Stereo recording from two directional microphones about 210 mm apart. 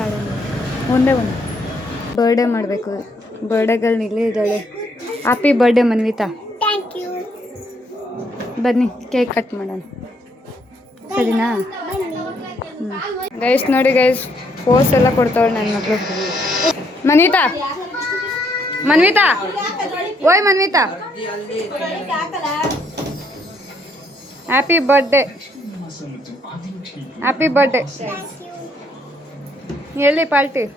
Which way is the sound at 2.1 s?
15° left (ahead or behind).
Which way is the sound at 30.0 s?
5° right (ahead or behind).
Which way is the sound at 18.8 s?
5° right (ahead or behind).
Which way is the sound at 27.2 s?
10° right (ahead or behind).